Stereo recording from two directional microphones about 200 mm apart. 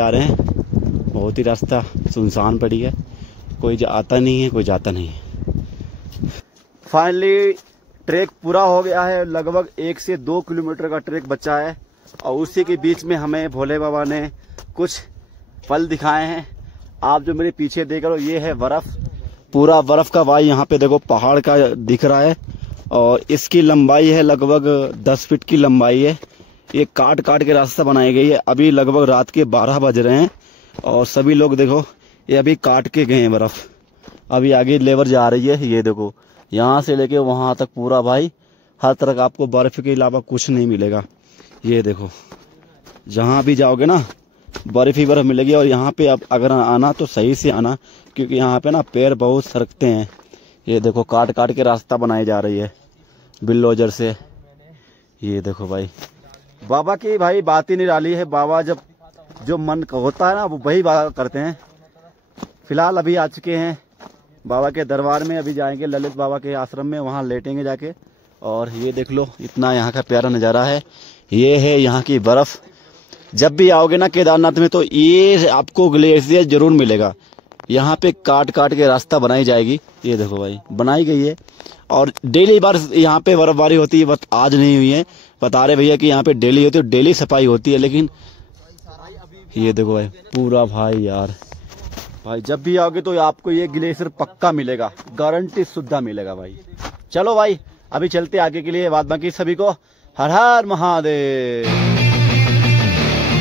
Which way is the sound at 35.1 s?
15° left (ahead or behind).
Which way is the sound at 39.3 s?
45° left (ahead or behind).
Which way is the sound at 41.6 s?
50° left (ahead or behind).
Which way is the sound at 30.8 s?
55° left (ahead or behind).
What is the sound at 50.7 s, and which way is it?
Speech, 20° left (ahead or behind).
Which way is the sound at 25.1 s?
40° left (ahead or behind).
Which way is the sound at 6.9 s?
10° right (ahead or behind).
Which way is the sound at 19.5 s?
20° left (ahead or behind).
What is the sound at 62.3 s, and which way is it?
Speech, 15° right (ahead or behind).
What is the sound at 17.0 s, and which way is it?
A man's voice, 10° right (ahead or behind).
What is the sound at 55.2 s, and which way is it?
Speech, 15° left (ahead or behind).